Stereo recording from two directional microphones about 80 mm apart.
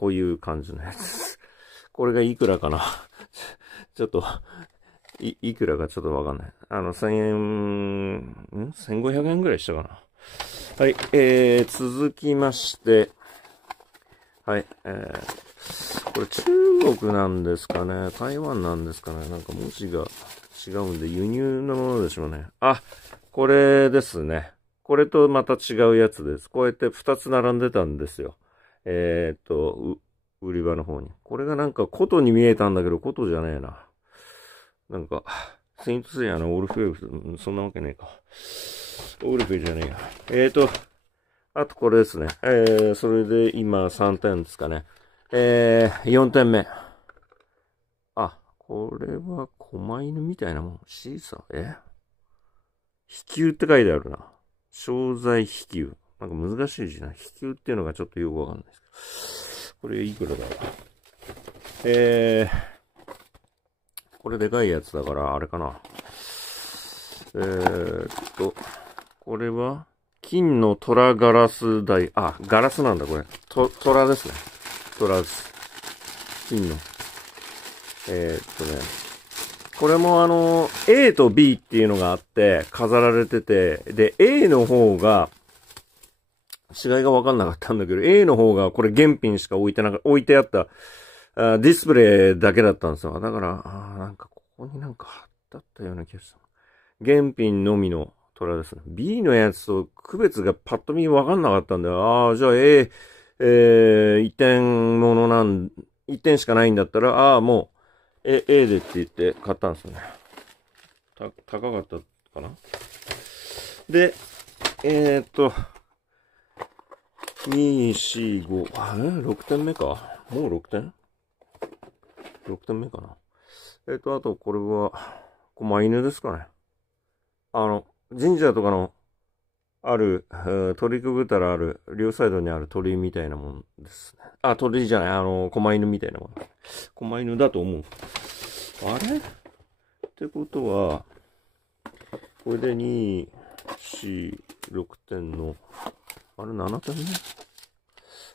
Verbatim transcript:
こういう感じのやつです。これがいくらかなちょっと、い、いくらかちょっとわかんない。あの、千円、ん ?せんごひゃくえんぐらいしたかな。はい、えー、続きまして、はい、えー、これ中国なんですかね、台湾なんですかね、なんか文字が違うんで輸入のものでしょうね。あ、これですね。これとまた違うやつです。こうやってふたつ並んでたんですよ。えー、っと、売り場の方に。これがなんか琴に見えたんだけど、琴じゃねえな。なんか、セイントセイヤのオルフェウス、そんなわけねえか。オルフェじゃねえや。えーっと、あとこれですね。えー、それで今さんてんですかね。えー、よんてんめ。あ、これは狛犬みたいなもん。シーサー、え飛球って書いてあるな。商材飛球。なんか難しい字な。飛球っていうのがちょっとよくわかんないですけど。これいくらだろう。えー、これでかいやつだから、あれかな。えーっと、これは金の虎ガラス台。あ、ガラスなんだ、これ。と、虎ですね。虎です。金の。えー、っとね。これもあの、A と B っていうのがあって、飾られてて、で、A の方が、違いが分かんなかったんだけど、A の方がこれ原品しか置いてなかった、置いてあったあ、ディスプレイだけだったんですよ。だから、あなんかここになんか貼ってあったような気がした。原品のみの虎ですね。B のやつと区別がパッと見分かんなかったんだよ。ああ、じゃあ A、えー、一点ものなん、一点しかないんだったら、ああ、もう、A、A でって言って買ったんですよね。た、高かったかな。で、えー、っと、に、し、ご、あ、え、ろくてんめか。もうろくてん ?ろく 点目かな。えっと、あと、これは、狛犬ですかね。あの、神社とかの、ある、鳥くぐったらある、両サイドにある鳥みたいなもんですね。あ、鳥じゃない、あの、狛犬みたいなもん。狛犬だと思う。あれってことは、これでに、よん、ろくてんの、あれななてんめ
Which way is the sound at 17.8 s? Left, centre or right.
Left.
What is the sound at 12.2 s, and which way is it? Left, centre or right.
Speech, left.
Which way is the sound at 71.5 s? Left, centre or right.
Centre.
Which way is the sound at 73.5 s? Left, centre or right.
Left.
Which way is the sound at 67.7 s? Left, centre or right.
Left.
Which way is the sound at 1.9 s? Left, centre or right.
Left.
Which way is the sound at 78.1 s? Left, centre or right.
Left.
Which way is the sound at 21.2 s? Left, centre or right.
Left.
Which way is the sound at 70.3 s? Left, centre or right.
Centre.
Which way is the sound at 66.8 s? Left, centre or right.
Left.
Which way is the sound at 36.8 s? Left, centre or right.
Right.